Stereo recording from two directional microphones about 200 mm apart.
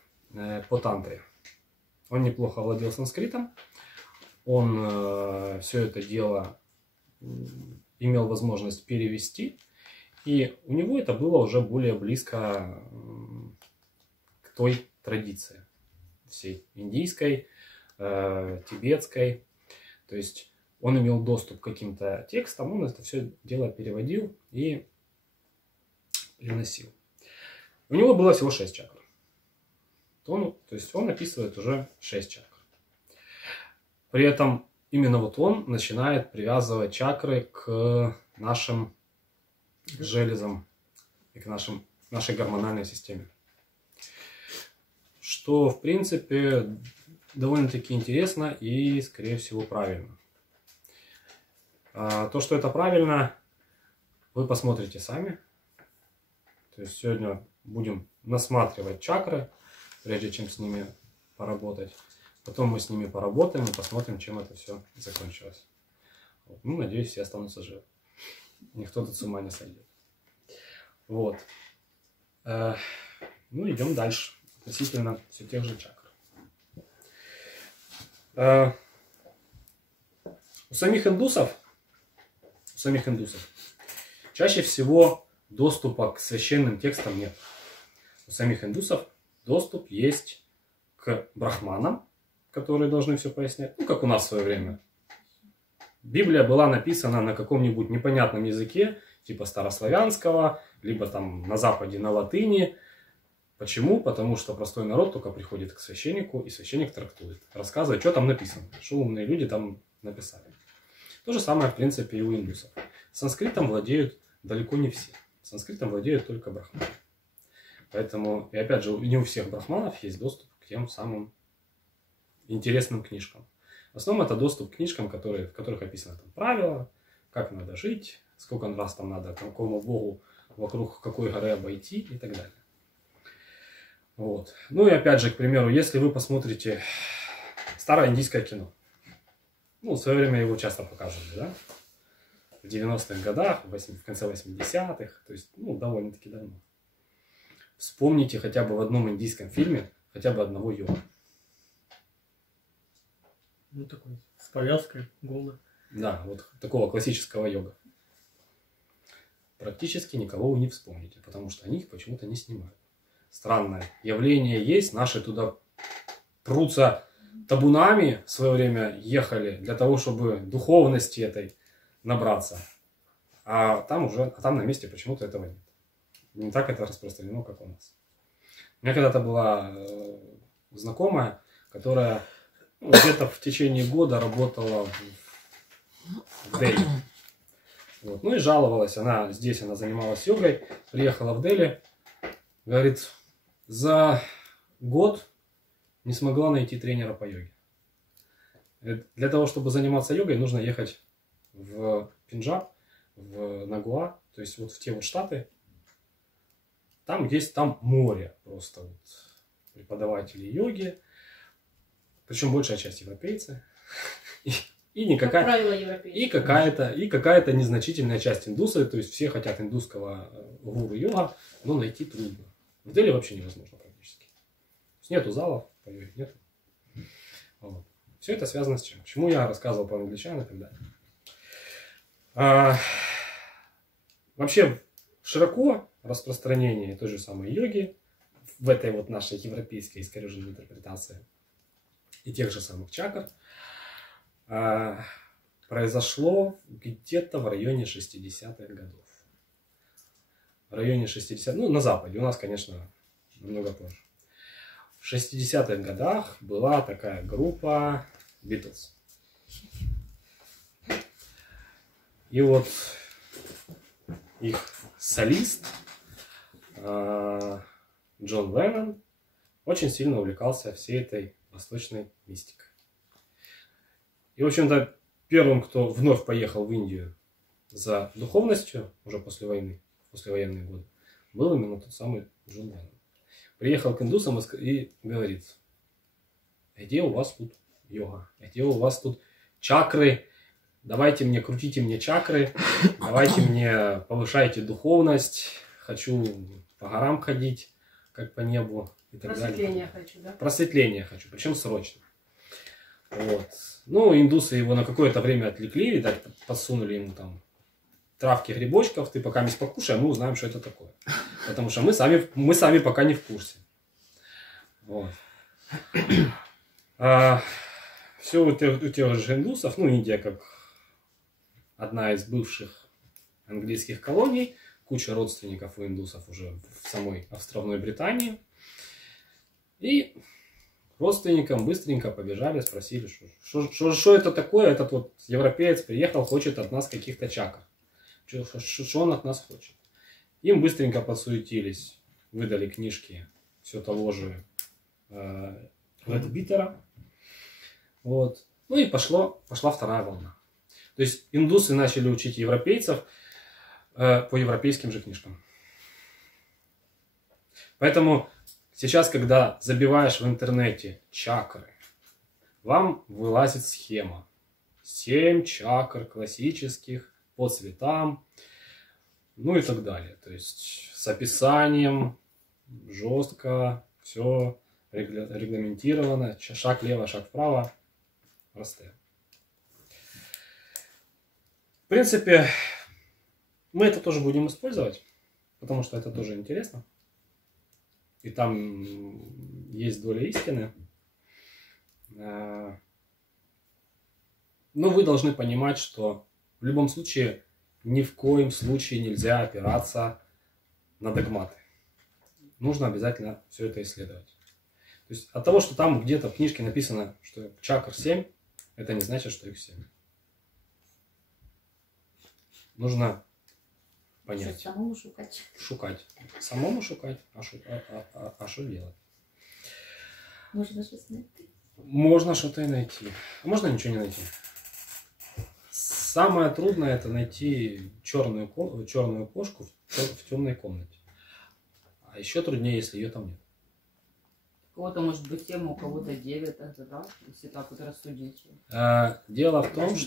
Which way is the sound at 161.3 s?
5° right (ahead or behind).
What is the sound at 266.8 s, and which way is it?
Speech, 5° right (ahead or behind).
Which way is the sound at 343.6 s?
5° right (ahead or behind).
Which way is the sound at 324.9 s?
5° right (ahead or behind).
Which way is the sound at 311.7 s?
5° right (ahead or behind).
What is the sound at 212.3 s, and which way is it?
Speech, 5° right (ahead or behind).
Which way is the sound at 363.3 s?
5° right (ahead or behind).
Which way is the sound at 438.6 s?
5° right (ahead or behind).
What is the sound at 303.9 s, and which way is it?
Speech, 5° right (ahead or behind).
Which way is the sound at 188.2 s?
5° right (ahead or behind).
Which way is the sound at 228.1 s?
5° right (ahead or behind).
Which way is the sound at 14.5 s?
5° right (ahead or behind).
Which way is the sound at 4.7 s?
5° right (ahead or behind).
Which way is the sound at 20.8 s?
5° right (ahead or behind).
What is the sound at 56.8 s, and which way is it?
Speech, 5° right (ahead or behind).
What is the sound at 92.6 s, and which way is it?
Speech, 10° right (ahead or behind).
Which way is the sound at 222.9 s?
5° right (ahead or behind).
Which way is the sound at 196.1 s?
Centre (ahead or behind).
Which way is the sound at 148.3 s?
5° right (ahead or behind).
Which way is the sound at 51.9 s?
5° right (ahead or behind).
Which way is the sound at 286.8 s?
5° right (ahead or behind).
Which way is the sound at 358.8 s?
5° right (ahead or behind).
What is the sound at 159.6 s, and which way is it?
Speech, 5° right (ahead or behind).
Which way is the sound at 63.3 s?
15° left (ahead or behind).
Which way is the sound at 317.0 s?
5° right (ahead or behind).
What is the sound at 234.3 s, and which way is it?
Speech, 5° right (ahead or behind).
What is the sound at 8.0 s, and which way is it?
Speech, 5° right (ahead or behind).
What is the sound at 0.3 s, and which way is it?
Speech, 5° right (ahead or behind).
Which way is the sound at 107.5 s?
5° right (ahead or behind).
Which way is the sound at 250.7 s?
5° right (ahead or behind).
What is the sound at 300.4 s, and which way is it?
Speech, 5° right (ahead or behind).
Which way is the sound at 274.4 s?
5° right (ahead or behind).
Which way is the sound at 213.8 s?
Centre (ahead or behind).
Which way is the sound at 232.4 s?
5° right (ahead or behind).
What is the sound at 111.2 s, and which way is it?
Speech, 5° right (ahead or behind).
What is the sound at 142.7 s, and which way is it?
Speech, 5° right (ahead or behind).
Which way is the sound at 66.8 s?
5° right (ahead or behind).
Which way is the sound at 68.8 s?
5° right (ahead or behind).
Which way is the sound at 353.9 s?
5° right (ahead or behind).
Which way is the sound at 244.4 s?
Centre (ahead or behind).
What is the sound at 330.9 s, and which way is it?
Speech, 5° right (ahead or behind).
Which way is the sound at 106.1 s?
Centre (ahead or behind).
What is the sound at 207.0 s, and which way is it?
Speech, 5° right (ahead or behind).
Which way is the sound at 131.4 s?
5° right (ahead or behind).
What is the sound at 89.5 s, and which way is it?
Speech, 10° right (ahead or behind).